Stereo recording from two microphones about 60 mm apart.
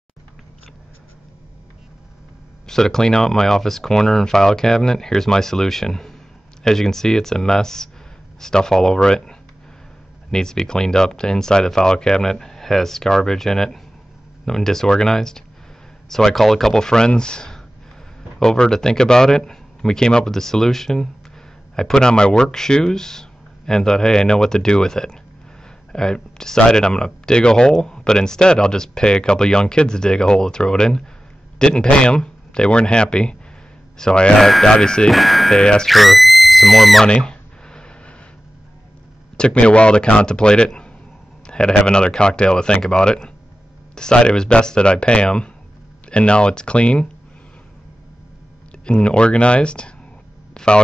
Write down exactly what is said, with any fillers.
So to clean out my office corner and file cabinet, here's my solution. As you can see, it's a mess, stuff all over it. It needs to be cleaned up. The inside of the file cabinet has garbage in it and disorganized. So I called a couple friends over to think about it. We came up with a solution. I put on my work shoes and thought, hey, I know what to do with it. I decided I'm going to dig a hole, but instead I'll just pay a couple young kids to dig a hole to throw it in. Didn't pay them. They weren't happy. So I uh, obviously they asked for some more money. Took me a while to contemplate it. Had to have another cocktail to think about it. Decided it was best that I pay them. And now it's clean and organized.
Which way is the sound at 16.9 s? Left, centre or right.
Centre.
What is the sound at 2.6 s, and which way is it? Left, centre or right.
Speech, centre.